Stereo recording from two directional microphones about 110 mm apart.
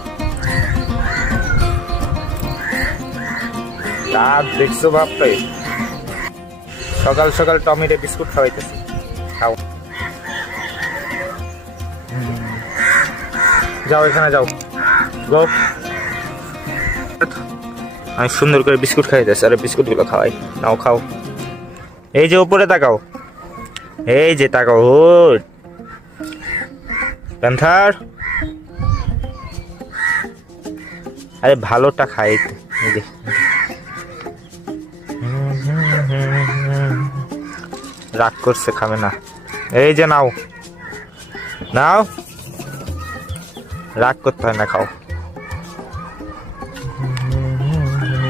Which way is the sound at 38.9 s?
20° left (ahead or behind).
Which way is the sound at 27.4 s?
10° left (ahead or behind).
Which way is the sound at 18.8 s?
15° left (ahead or behind).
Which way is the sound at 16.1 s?
Centre (ahead or behind).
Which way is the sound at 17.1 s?
Centre (ahead or behind).